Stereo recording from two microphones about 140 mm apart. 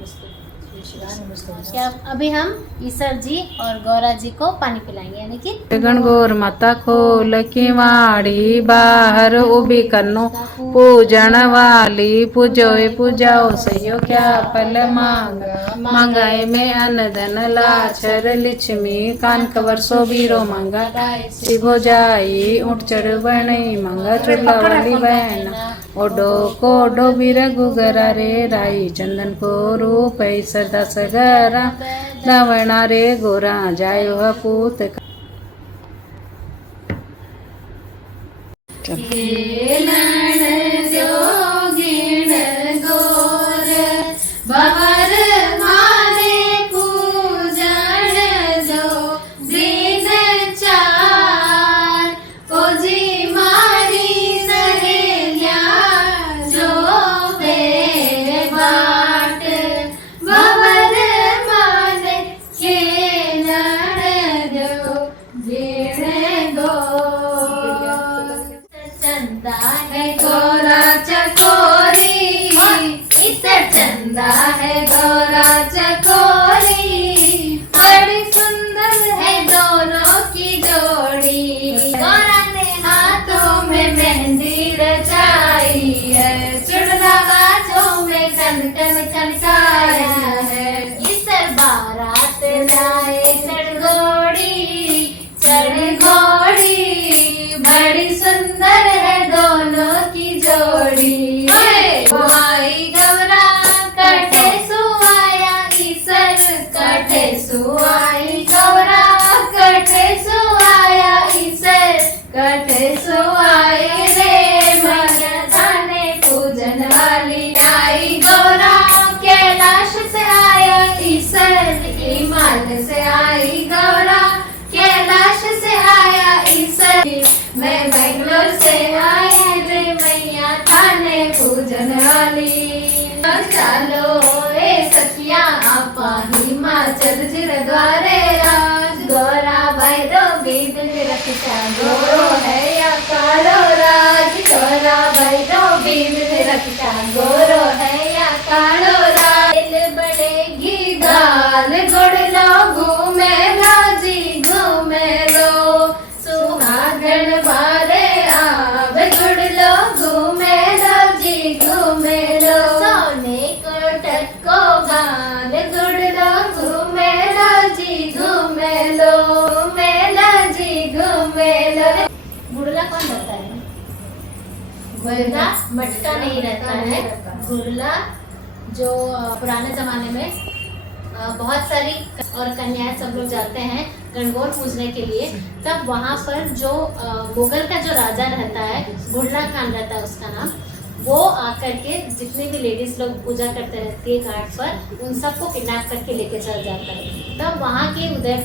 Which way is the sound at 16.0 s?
20° left (ahead or behind).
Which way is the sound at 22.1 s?
20° left (ahead or behind).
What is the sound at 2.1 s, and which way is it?
A woman's voice, 5° left (ahead or behind).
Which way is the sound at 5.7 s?
20° left (ahead or behind).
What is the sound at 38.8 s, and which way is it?
Music, 10° left (ahead or behind).